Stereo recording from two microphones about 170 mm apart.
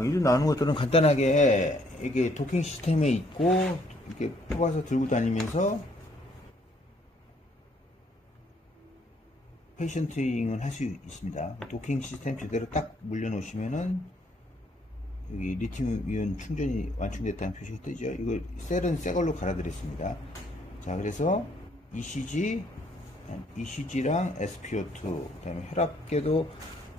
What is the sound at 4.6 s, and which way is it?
Speech, 45° left (ahead or behind).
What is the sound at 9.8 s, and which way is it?
Speech, 45° left (ahead or behind).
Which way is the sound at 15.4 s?
50° left (ahead or behind).